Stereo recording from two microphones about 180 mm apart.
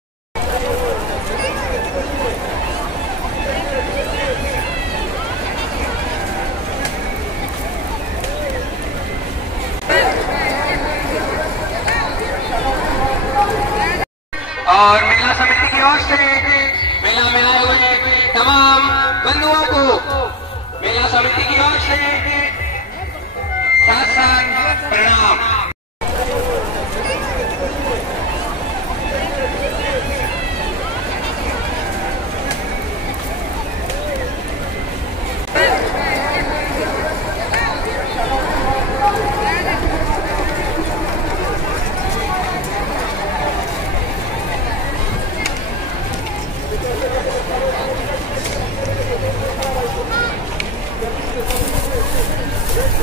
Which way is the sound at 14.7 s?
Centre (ahead or behind).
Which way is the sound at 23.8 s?
60° left (ahead or behind).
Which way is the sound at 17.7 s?
25° left (ahead or behind).